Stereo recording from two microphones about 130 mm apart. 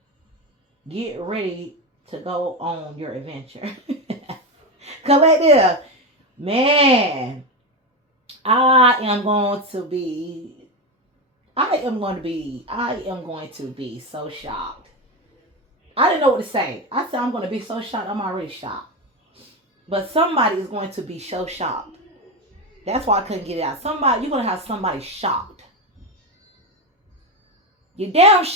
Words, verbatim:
Get ready to go on your adventure. Come back there. Man, I am going to be, I am going to be, I am going to be so shocked. I didn't know what to say. I said I'm going to be so shocked. I'm already shocked. But somebody is going to be so shocked. That's why I couldn't get it out. Somebody, you're going to have somebody shocked. You're damn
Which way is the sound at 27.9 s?
55° right (ahead or behind).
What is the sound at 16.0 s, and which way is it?
A woman's voice, 45° right (ahead or behind).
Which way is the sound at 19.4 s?
45° right (ahead or behind).